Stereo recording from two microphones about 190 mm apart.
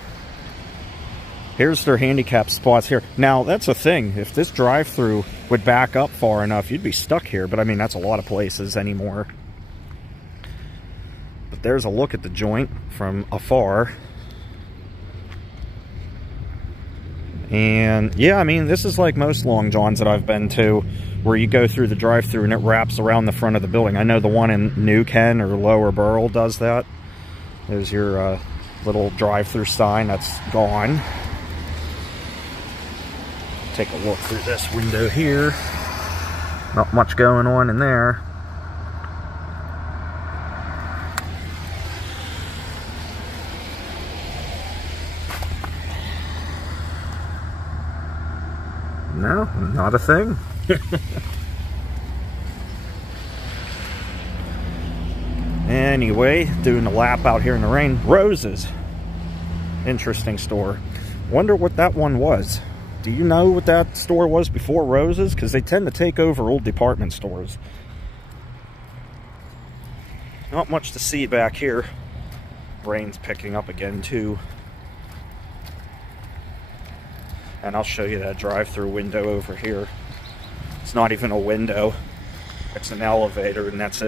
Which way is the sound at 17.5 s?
5° right (ahead or behind).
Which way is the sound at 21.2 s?
Centre (ahead or behind).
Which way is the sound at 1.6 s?
10° left (ahead or behind).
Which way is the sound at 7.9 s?
20° left (ahead or behind).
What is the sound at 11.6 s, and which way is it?
Speech, 15° left (ahead or behind).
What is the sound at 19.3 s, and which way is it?
Speech, 20° left (ahead or behind).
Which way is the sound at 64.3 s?
Centre (ahead or behind).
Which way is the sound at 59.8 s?
10° left (ahead or behind).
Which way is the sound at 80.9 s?
10° right (ahead or behind).